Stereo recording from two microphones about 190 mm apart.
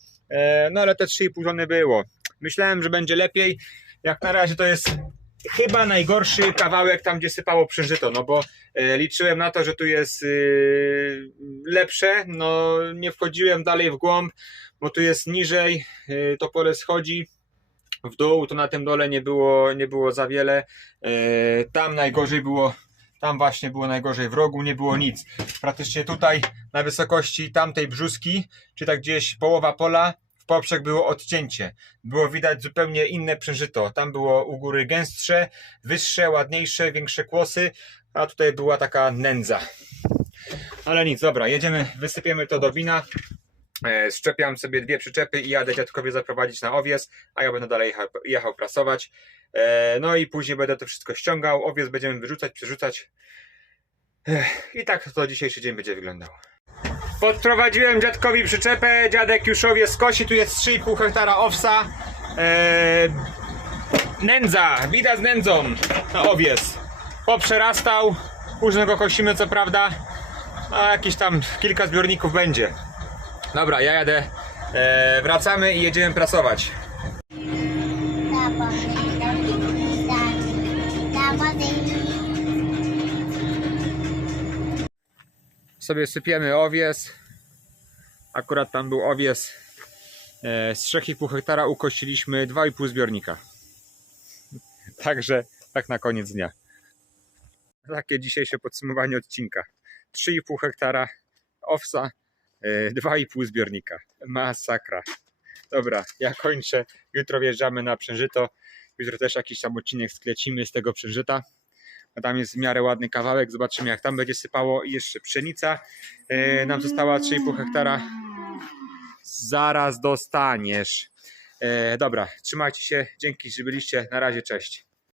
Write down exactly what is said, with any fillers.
No ale te trzy i pół tony było. Myślałem, że będzie lepiej. Jak na razie to jest chyba najgorszy kawałek tam, gdzie sypało przeżyto, no bo liczyłem na to, że tu jest lepsze. No nie wchodziłem dalej w głąb, bo tu jest niżej, to pole schodzi w dół, to na tym dole nie było, nie było za wiele. Tam najgorzej było, tam właśnie było najgorzej, w rogu nie było nic. Praktycznie tutaj na wysokości tamtej brzuski, czy tak gdzieś połowa pola, w poprzek było odcięcie. Było widać zupełnie inne przeżyto. Tam było u góry gęstsze, wyższe, ładniejsze, większe kłosy, a tutaj była taka nędza. Ale nic, dobra, jedziemy, wysypiemy to do wina. Szczepiam sobie dwie przyczepy i jadę dziadkowie zaprowadzić na owies, a ja będę dalej jechał, jechał prasować. No i później będę to wszystko ściągał, owies będziemy wyrzucać, przerzucać. I tak to dzisiejszy dzień będzie wyglądał. Podprowadziłem dziadkowi przyczepę, dziadek już owies kosi, tu jest trzy i pół hektara owsa. Eee, nędza, bida z nędzą na owies. Poprzerastał, późno go kosimy co prawda, a jakieś tam kilka zbiorników będzie. Dobra, ja jadę, eee, wracamy i jedziemy prasować. Sobie sypiemy owies. Akurat tam był owies z trzy i pół hektara, ukosiliśmy dwa i pół zbiornika. Także tak na koniec dnia. Takie dzisiejsze podsumowanie odcinka. trzy i pół hektara owsa, dwa i pół zbiornika. Masakra. Dobra, ja kończę. Jutro wjeżdżamy na Przężyto. Jutro też jakiś tam odcinek sklecimy z tego Przężyta. No tam jest w miarę ładny kawałek, zobaczymy jak tam będzie sypało. I jeszcze pszenica yy, nam została trzy i pół hektara. Zaraz dostaniesz. Yy, dobra, trzymajcie się, dzięki, że byliście, na razie, cześć.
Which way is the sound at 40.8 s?
45° right (ahead or behind).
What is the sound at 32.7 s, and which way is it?
Speech, 25° right (ahead or behind).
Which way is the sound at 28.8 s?
5° right (ahead or behind).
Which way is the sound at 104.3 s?
20° right (ahead or behind).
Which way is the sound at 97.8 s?
15° right (ahead or behind).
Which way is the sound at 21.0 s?
45° right (ahead or behind).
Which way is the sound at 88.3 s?
20° right (ahead or behind).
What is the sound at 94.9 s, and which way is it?
Speech, centre (ahead or behind).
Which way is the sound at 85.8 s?
20° right (ahead or behind).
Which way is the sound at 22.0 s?
20° right (ahead or behind).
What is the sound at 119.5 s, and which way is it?
Speech, 15° right (ahead or behind).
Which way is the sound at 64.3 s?
25° right (ahead or behind).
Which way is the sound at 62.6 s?
15° right (ahead or behind).